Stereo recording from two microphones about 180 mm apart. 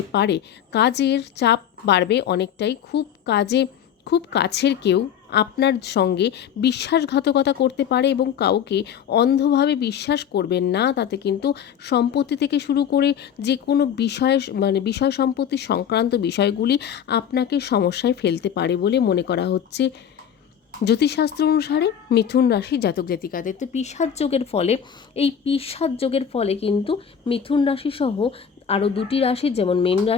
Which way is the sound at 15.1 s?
65° left (ahead or behind).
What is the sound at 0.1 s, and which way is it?
A woman's voice, 70° left (ahead or behind).